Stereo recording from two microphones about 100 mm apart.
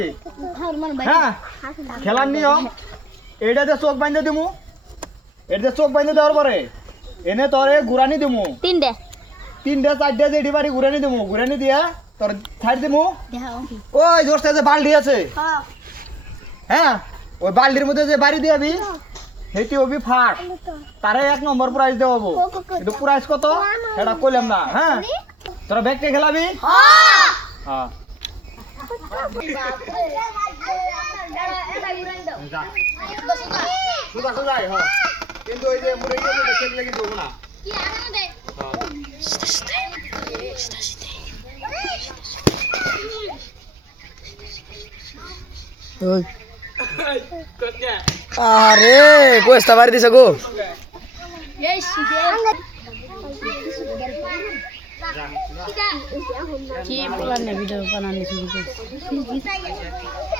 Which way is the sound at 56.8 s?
15° left (ahead or behind).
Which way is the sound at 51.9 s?
35° left (ahead or behind).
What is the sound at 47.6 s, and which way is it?
Speech, 30° left (ahead or behind).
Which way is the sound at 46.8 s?
30° left (ahead or behind).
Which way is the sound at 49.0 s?
35° left (ahead or behind).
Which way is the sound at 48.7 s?
50° left (ahead or behind).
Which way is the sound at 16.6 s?
5° left (ahead or behind).